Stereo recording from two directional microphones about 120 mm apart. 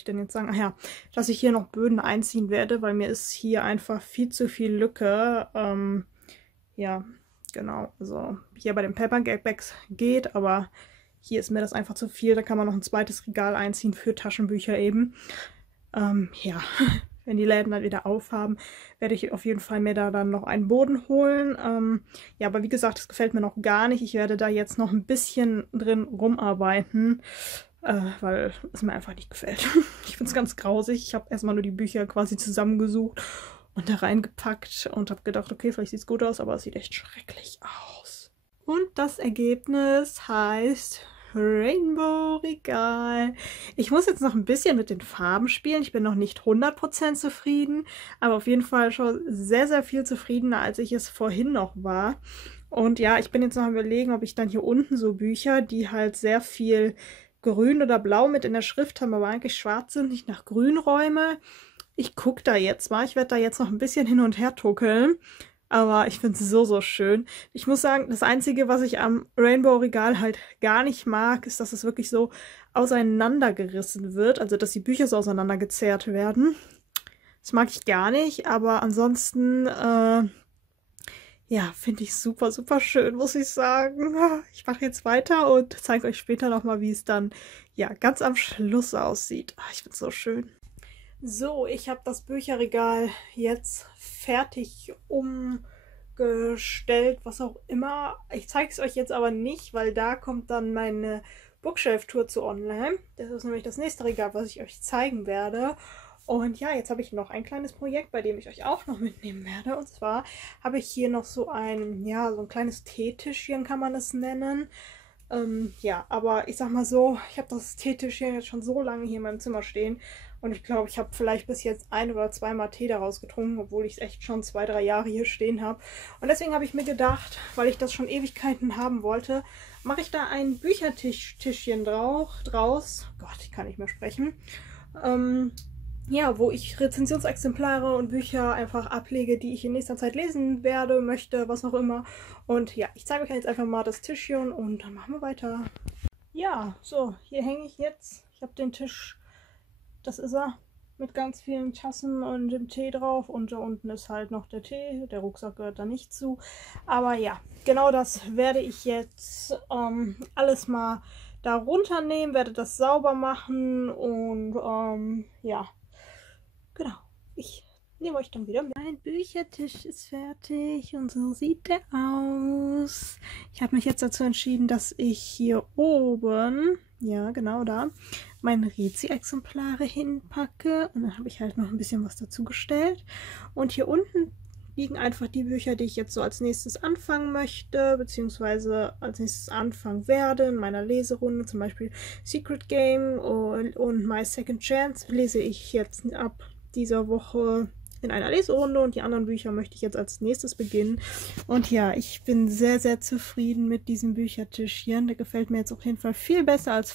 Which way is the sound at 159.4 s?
25° right (ahead or behind).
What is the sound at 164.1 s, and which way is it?
Speech, 30° right (ahead or behind).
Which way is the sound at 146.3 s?
5° right (ahead or behind).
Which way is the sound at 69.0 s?
20° right (ahead or behind).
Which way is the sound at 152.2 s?
10° right (ahead or behind).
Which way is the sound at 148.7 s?
Centre (ahead or behind).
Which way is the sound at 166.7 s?
15° right (ahead or behind).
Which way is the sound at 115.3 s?
30° right (ahead or behind).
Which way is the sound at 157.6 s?
20° right (ahead or behind).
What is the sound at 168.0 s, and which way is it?
Speech, 10° right (ahead or behind).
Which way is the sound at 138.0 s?
30° right (ahead or behind).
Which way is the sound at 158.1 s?
10° right (ahead or behind).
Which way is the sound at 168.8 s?
20° right (ahead or behind).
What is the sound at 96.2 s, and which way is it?
Speech, 25° right (ahead or behind).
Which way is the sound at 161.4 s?
15° right (ahead or behind).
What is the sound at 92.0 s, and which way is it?
Speech, 20° right (ahead or behind).